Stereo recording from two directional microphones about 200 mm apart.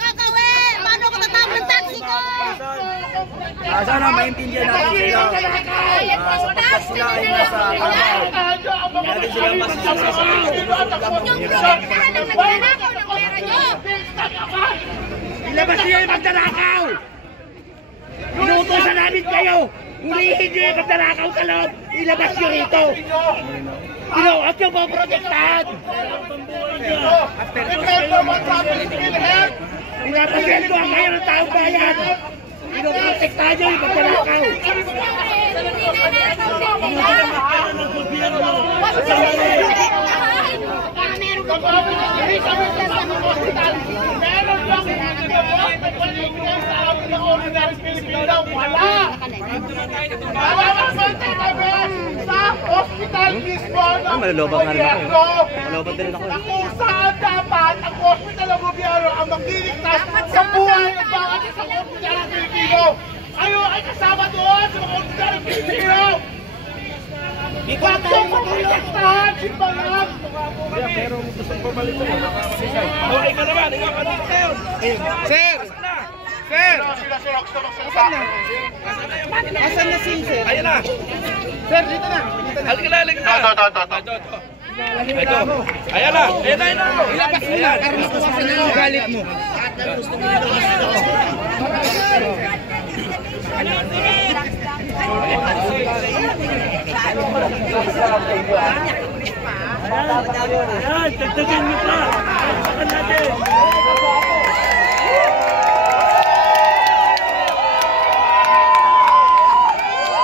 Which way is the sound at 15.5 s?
50° right (ahead or behind).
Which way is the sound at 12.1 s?
25° right (ahead or behind).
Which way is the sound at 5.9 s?
45° right (ahead or behind).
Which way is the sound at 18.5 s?
40° right (ahead or behind).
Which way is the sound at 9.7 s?
25° right (ahead or behind).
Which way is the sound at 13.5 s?
25° right (ahead or behind).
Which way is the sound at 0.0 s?
45° right (ahead or behind).